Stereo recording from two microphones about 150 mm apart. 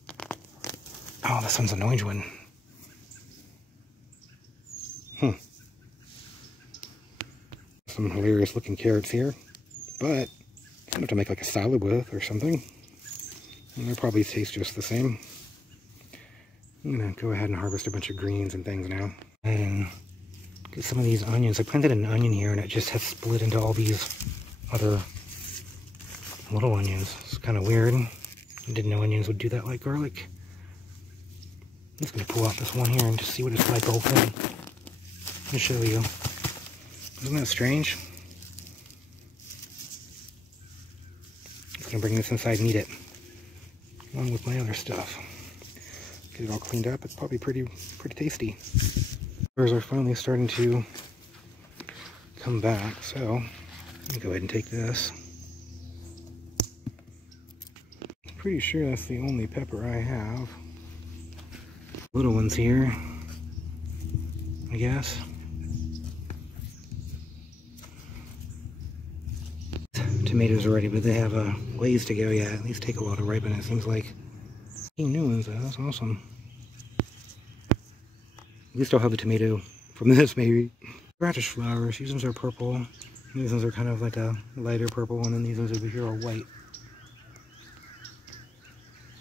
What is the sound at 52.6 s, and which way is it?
Speech, centre (ahead or behind).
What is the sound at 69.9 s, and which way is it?
Speech, centre (ahead or behind).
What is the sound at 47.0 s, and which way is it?
Speech, 15° right (ahead or behind).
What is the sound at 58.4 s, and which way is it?
Speech, 10° left (ahead or behind).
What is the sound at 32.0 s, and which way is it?
Speech, 5° left (ahead or behind).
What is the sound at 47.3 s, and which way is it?
Speech, centre (ahead or behind).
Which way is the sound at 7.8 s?
Centre (ahead or behind).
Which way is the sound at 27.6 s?
15° right (ahead or behind).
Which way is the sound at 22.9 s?
20° right (ahead or behind).